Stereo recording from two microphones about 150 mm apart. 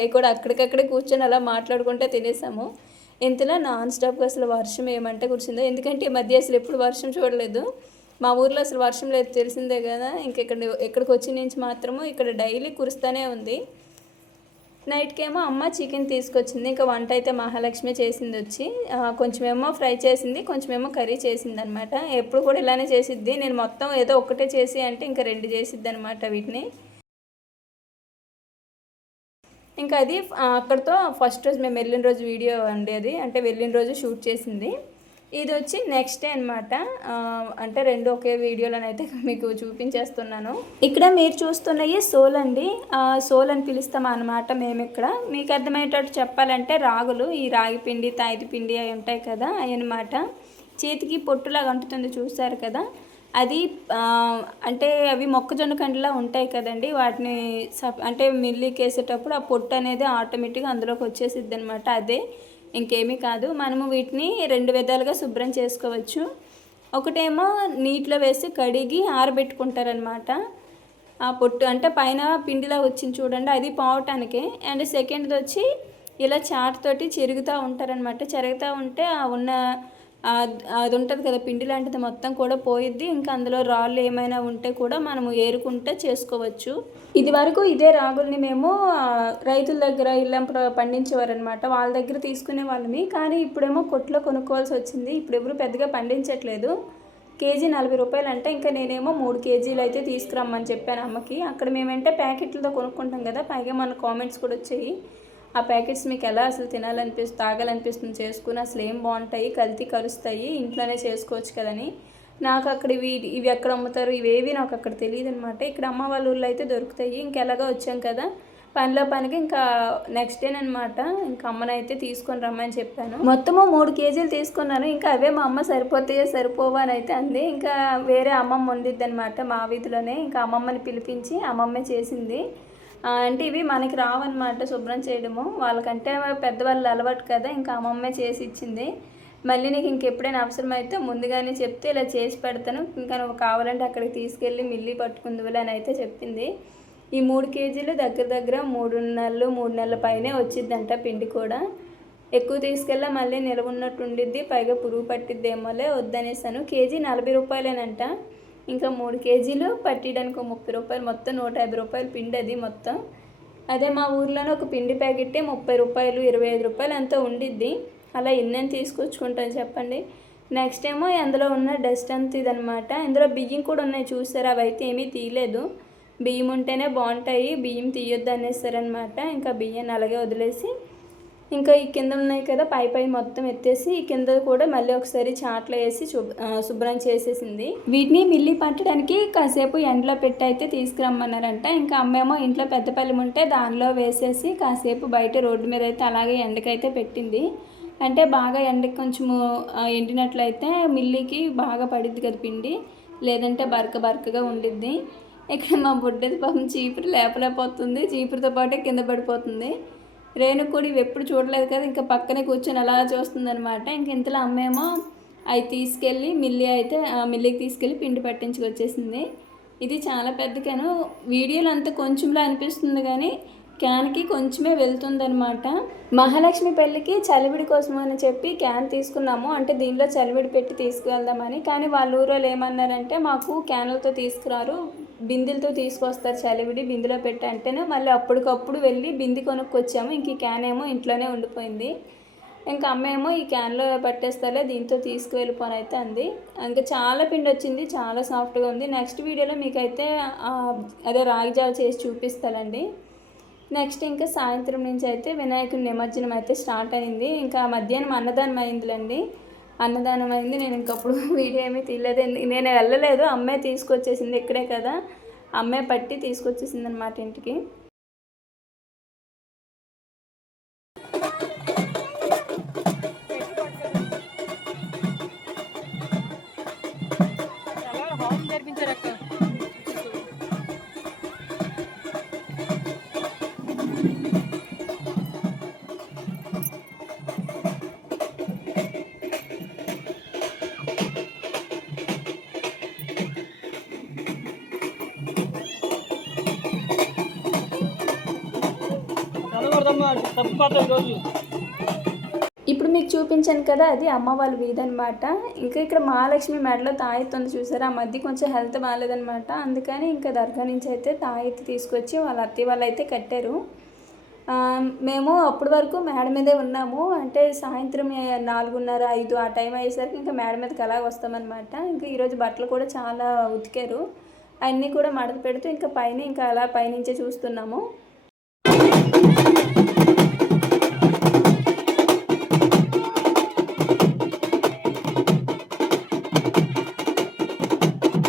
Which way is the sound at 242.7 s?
25° left (ahead or behind).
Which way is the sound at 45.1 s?
15° left (ahead or behind).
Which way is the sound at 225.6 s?
30° left (ahead or behind).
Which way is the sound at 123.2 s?
30° left (ahead or behind).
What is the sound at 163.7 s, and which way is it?
A woman's voice, 30° left (ahead or behind).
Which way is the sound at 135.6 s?
15° left (ahead or behind).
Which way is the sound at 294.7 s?
75° left (ahead or behind).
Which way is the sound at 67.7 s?
15° left (ahead or behind).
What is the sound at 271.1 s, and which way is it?
Music, 30° left (ahead or behind).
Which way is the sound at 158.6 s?
15° left (ahead or behind).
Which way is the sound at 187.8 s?
35° left (ahead or behind).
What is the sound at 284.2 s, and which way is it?
Music, 40° left (ahead or behind).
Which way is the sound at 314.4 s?
20° left (ahead or behind).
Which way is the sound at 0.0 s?
25° left (ahead or behind).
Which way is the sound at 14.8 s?
25° left (ahead or behind).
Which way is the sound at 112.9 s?
10° left (ahead or behind).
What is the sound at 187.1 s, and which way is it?
A woman's voice, 15° left (ahead or behind).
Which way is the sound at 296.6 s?
75° left (ahead or behind).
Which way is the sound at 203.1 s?
30° left (ahead or behind).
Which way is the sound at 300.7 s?
30° left (ahead or behind).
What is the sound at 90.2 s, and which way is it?
A woman's voice, 25° left (ahead or behind).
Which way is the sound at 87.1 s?
25° left (ahead or behind).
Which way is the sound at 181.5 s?
10° left (ahead or behind).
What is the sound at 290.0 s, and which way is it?
Music, 90° left.